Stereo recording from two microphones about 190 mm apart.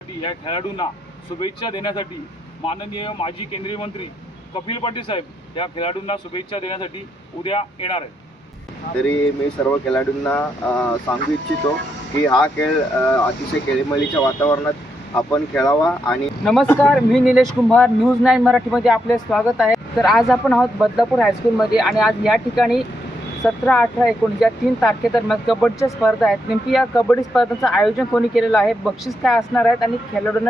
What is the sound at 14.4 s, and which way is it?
Speech, 10° left (ahead or behind).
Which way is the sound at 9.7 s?
5° left (ahead or behind).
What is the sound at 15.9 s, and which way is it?
Speech, 5° left (ahead or behind).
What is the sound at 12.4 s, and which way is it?
Speech, 5° left (ahead or behind).